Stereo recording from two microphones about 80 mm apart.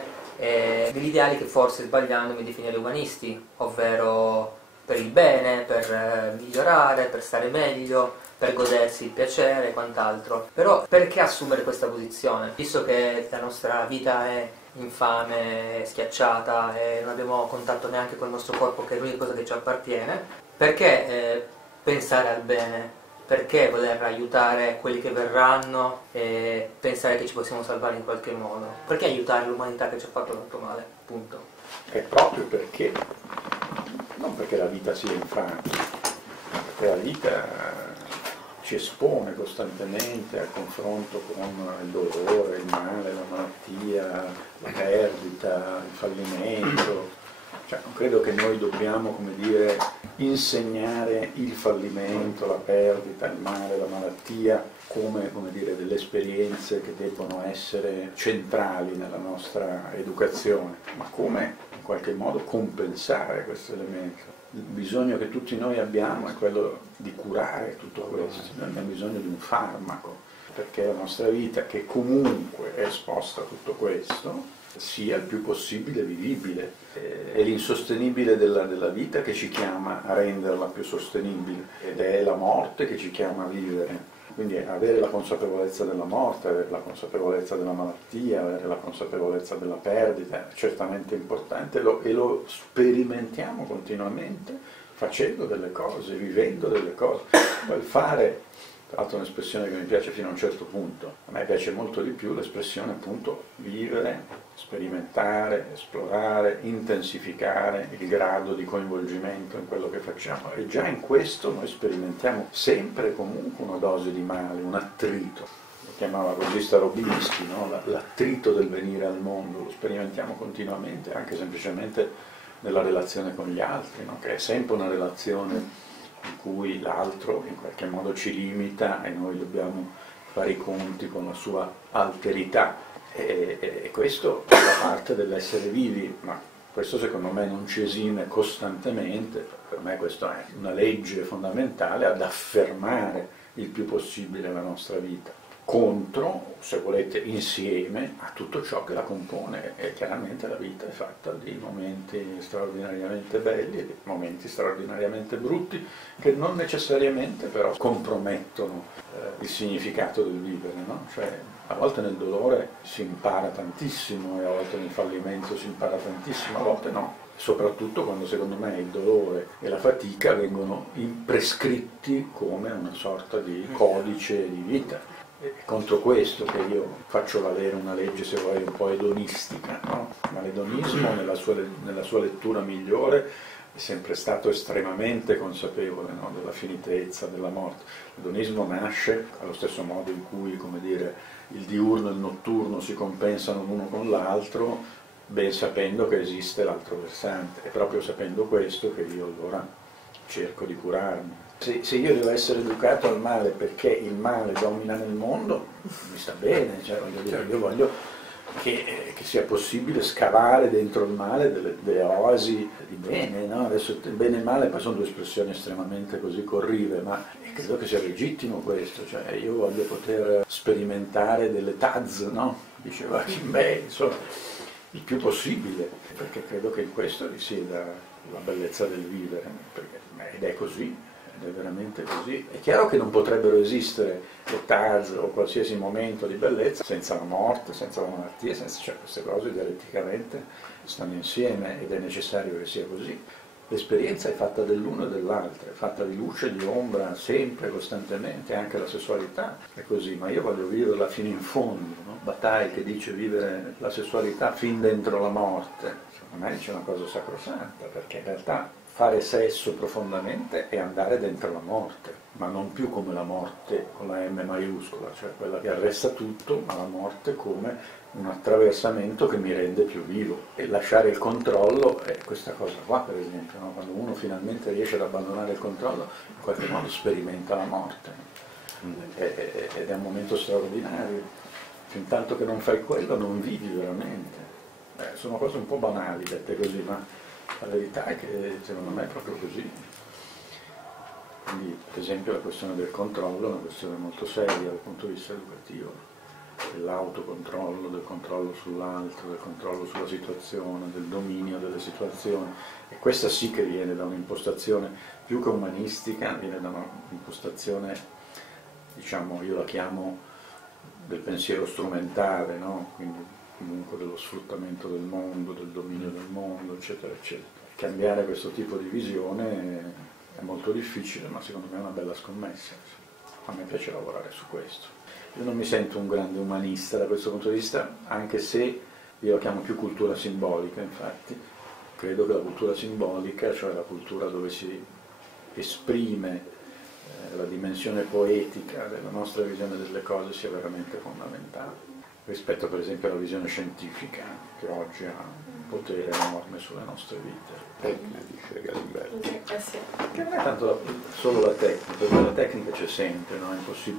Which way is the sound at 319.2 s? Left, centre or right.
Left.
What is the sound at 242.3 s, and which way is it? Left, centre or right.
Speech, left.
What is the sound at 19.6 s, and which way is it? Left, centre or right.
Speech, left.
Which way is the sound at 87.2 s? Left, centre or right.
Left.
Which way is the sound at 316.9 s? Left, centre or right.
Left.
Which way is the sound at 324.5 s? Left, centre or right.
Left.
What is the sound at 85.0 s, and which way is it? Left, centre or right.
Speech, left.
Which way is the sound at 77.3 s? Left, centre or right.
Left.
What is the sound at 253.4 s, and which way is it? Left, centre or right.
Speech, left.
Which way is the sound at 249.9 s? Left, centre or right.
Left.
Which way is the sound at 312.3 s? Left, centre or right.
Left.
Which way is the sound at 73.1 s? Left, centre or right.
Centre.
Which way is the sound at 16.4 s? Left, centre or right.
Left.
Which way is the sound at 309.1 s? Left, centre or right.
Left.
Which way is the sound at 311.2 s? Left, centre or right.
Left.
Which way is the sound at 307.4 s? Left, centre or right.
Left.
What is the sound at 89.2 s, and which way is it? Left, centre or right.
Speech, left.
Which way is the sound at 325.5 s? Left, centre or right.
Left.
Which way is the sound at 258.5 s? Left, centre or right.
Left.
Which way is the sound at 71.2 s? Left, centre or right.
Left.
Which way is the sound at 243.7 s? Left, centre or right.
Left.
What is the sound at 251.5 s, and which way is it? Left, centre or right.
Speech, left.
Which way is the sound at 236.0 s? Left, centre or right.
Left.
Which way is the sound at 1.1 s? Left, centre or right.
Left.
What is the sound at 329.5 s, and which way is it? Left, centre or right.
Speech, left.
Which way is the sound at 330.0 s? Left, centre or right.
Left.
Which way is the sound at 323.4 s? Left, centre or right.
Left.